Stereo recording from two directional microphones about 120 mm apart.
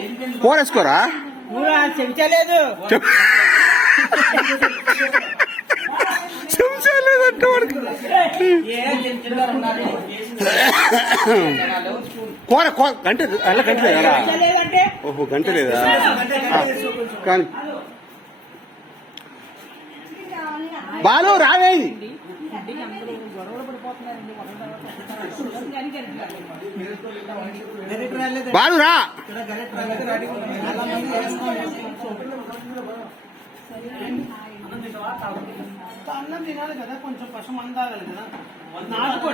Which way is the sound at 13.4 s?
15° left (ahead or behind).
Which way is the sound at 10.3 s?
Centre (ahead or behind).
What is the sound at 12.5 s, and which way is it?
Speech, centre (ahead or behind).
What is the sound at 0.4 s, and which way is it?
Speech, 30° right (ahead or behind).